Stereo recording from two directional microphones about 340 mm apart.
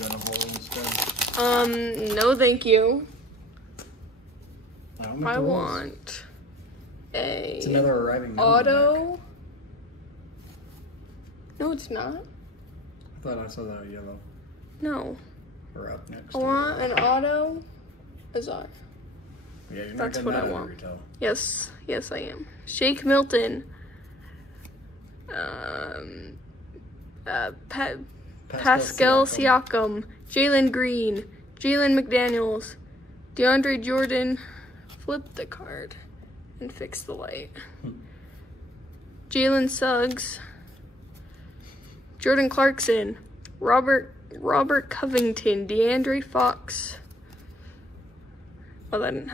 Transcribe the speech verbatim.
In a bowl instead? Um, no thank you. I, I want a it's another arriving auto. No, it's not. I thought I saw that yellow. No. We're up next. I want an auto Azar. Yeah, you're That's not what that I want. Retail. Yes, yes I am. Shake Milton. Um, uh, pa Pascal, Pascal Siakam. Jalen Green. Jalen McDaniels. DeAndre Jordan. Flip the card and fix the light. Hmm. Jalen Suggs. Jordan Clarkson. Robert Robert Covington. DeAndre Fox. Oh, that didn't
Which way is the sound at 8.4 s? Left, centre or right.
Left.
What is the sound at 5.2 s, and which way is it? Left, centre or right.
Speech, centre.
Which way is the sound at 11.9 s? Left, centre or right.
Centre.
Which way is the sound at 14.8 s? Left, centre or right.
Centre.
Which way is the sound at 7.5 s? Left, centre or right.
Left.